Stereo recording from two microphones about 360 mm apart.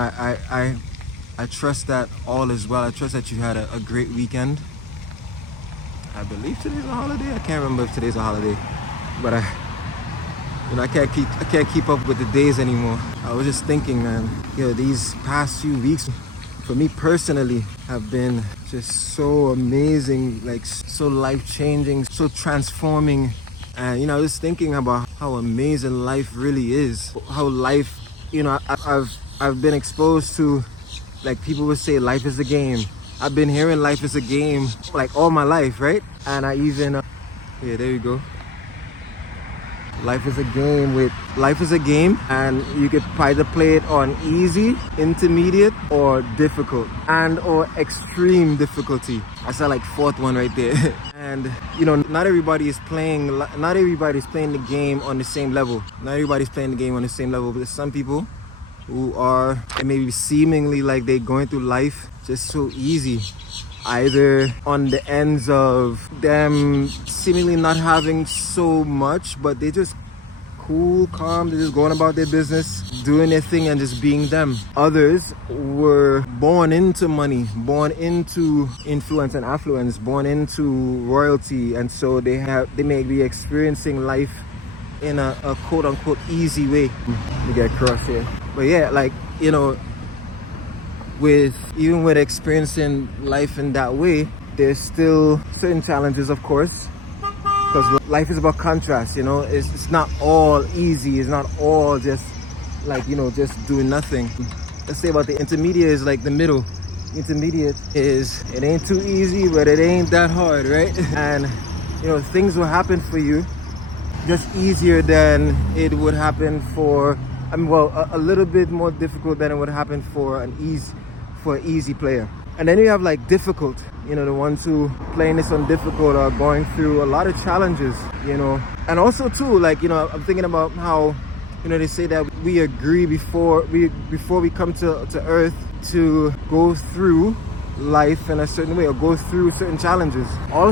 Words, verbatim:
I, I, I trust that all is well. I trust that you had a, a great weekend. I believe today's a holiday. I can't remember if today's a holiday, but I, you know, I can't keep, I can't keep up with the days anymore. I was just thinking, man, you know, these past few weeks, for me personally, have been just so amazing, like so life-changing, so transforming. And, you know, I was thinking about how amazing life really is, how life, you know, I, I've, I've been exposed to, like people would say, life is a game. I've been hearing life is a game like all my life, right? And I even, uh, yeah, there you go. Life is a game with, life is a game and you could either play it on easy, intermediate, or difficult, and or extreme difficulty. I saw like fourth one right there. And you know, not everybody is playing, not everybody's playing the game on the same level. Not everybody's playing the game on the same level, but there's some people who are maybe seemingly like they're going through life just so easy, either on the ends of them seemingly not having so much, but they just cool, calm, they're just going about their business, doing their thing and just being them. Others were born into money, born into influence and affluence, born into royalty, and so they have they may be experiencing life in a, a quote-unquote easy way. Let me get across here. But yeah, like, you know, with even with experiencing life in that way, there's still certain challenges, of course, because life is about contrast. You know, it's, it's not all easy, it's not all just like, you know, just doing nothing. Let's say about the intermediate is like the middle. Intermediate is, it ain't too easy, but it ain't that hard, right? And you know, things will happen for you just easier than it would happen for, I mean, well, a, a little bit more difficult than it would happen for an easy, for an easy player. And then you have like difficult, you know, the ones who playing this on difficult are going through a lot of challenges, you know. And also too, like, you know, I'm thinking about how, you know, they say that we agree before we before we come to, to earth to go through life in a certain way or go through certain challenges. All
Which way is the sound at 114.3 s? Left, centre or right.
Centre.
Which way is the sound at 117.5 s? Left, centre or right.
Centre.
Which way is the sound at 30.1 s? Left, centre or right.
Centre.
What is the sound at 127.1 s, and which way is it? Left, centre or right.
Speech, centre.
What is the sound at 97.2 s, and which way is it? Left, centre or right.
Vehicle, centre.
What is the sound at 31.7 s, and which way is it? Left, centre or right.
Speech, centre.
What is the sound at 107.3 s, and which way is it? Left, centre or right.
Speech, centre.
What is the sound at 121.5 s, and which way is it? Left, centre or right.
Speech, centre.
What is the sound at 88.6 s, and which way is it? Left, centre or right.
Speech, centre.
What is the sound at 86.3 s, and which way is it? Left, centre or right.
Speech, centre.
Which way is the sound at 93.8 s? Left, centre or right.
Centre.